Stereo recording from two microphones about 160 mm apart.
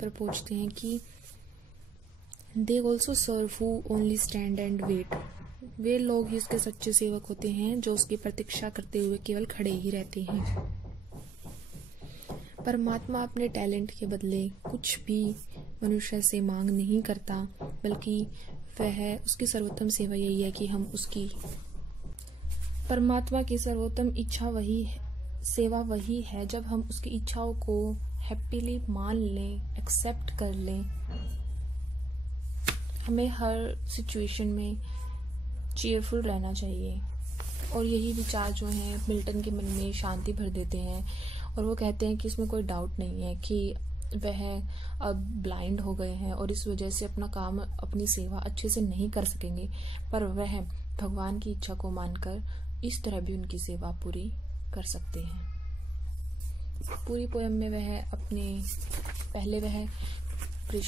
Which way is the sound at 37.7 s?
35° right (ahead or behind).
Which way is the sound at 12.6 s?
55° right (ahead or behind).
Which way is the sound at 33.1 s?
40° right (ahead or behind).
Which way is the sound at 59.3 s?
35° right (ahead or behind).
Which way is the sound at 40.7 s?
35° right (ahead or behind).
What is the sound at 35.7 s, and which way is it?
A woman's voice, 40° right (ahead or behind).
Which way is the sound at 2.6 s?
50° right (ahead or behind).